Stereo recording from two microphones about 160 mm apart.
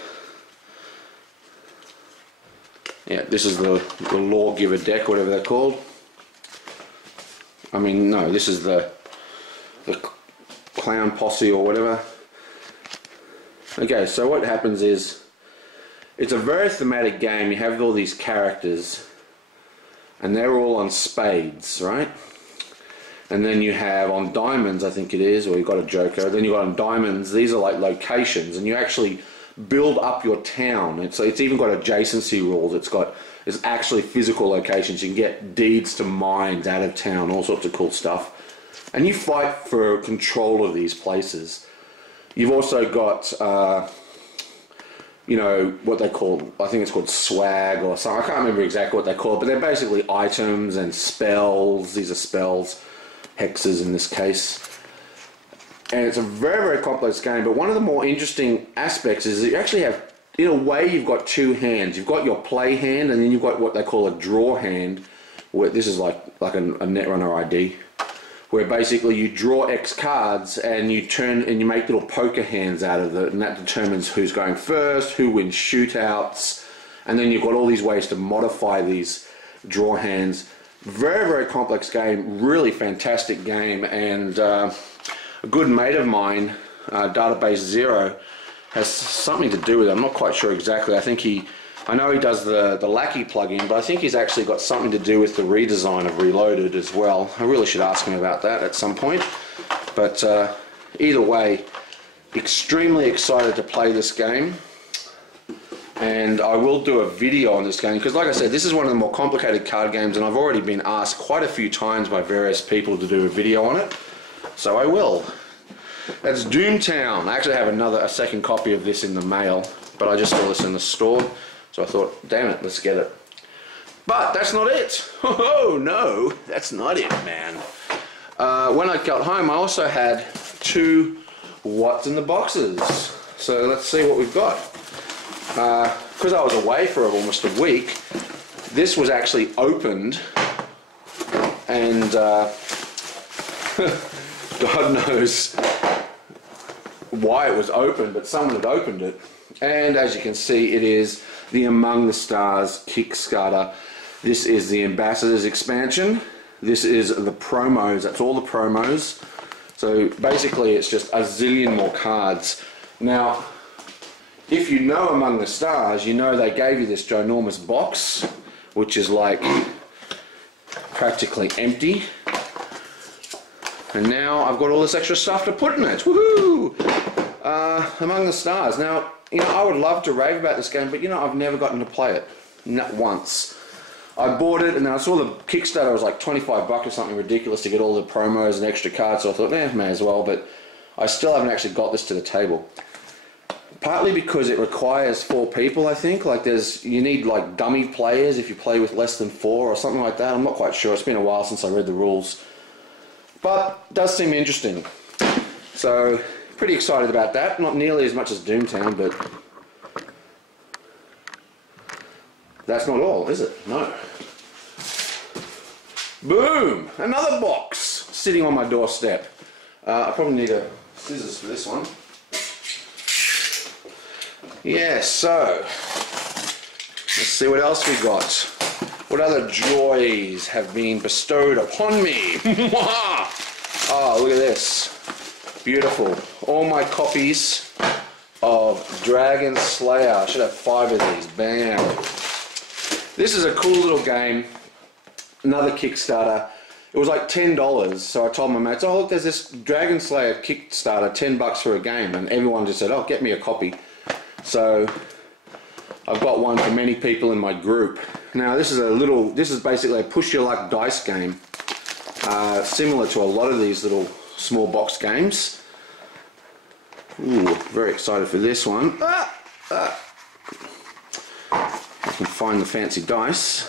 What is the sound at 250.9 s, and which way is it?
Speech, 20° right (ahead or behind).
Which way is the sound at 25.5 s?
20° right (ahead or behind).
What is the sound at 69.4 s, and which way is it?
Speech, 20° right (ahead or behind).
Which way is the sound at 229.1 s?
Centre (ahead or behind).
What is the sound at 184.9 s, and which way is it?
Speech, 20° right (ahead or behind).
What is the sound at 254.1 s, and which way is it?
Chop, centre (ahead or behind).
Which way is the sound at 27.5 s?
20° right (ahead or behind).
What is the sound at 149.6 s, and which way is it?
Speech, 25° right (ahead or behind).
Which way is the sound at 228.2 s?
Centre (ahead or behind).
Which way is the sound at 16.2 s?
20° right (ahead or behind).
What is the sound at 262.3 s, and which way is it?
Speech, 20° right (ahead or behind).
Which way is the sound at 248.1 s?
20° right (ahead or behind).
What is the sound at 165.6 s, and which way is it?
Speech, 20° right (ahead or behind).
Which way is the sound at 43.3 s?
20° right (ahead or behind).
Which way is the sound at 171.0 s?
20° right (ahead or behind).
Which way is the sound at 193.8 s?
20° right (ahead or behind).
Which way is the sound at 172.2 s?
Centre (ahead or behind).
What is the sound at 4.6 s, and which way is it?
Speech, 30° right (ahead or behind).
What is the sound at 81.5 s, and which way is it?
Speech, 25° right (ahead or behind).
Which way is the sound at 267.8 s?
20° right (ahead or behind).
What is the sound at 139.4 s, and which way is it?
Speech, 20° right (ahead or behind).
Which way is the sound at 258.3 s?
20° right (ahead or behind).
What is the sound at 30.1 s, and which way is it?
Speech, 20° right (ahead or behind).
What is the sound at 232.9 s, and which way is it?
Speech, centre (ahead or behind).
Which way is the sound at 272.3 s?
20° right (ahead or behind).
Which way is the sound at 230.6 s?
20° right (ahead or behind).